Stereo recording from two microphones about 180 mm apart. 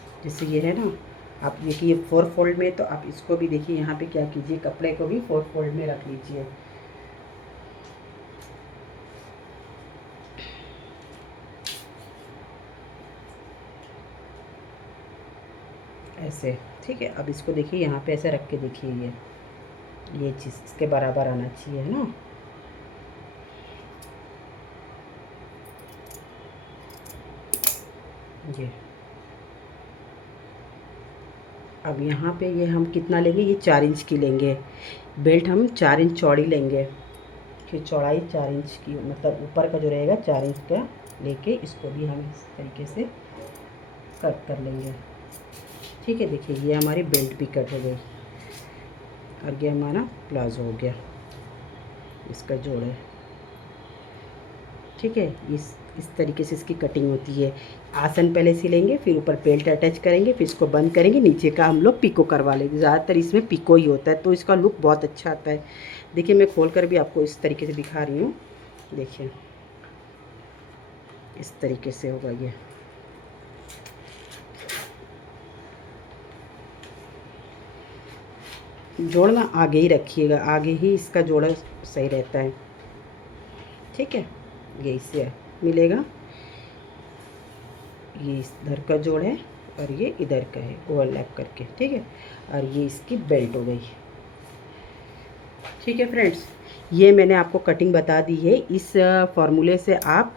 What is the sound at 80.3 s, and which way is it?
A woman's voice, 55° left (ahead or behind).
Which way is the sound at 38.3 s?
45° left (ahead or behind).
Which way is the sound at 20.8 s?
50° left (ahead or behind).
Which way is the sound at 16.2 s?
55° left (ahead or behind).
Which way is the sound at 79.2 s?
50° left (ahead or behind).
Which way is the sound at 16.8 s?
55° left (ahead or behind).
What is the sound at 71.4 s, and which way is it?
Speech, 55° left (ahead or behind).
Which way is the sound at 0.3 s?
60° left (ahead or behind).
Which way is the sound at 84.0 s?
50° left (ahead or behind).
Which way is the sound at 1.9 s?
65° left (ahead or behind).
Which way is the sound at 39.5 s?
45° left (ahead or behind).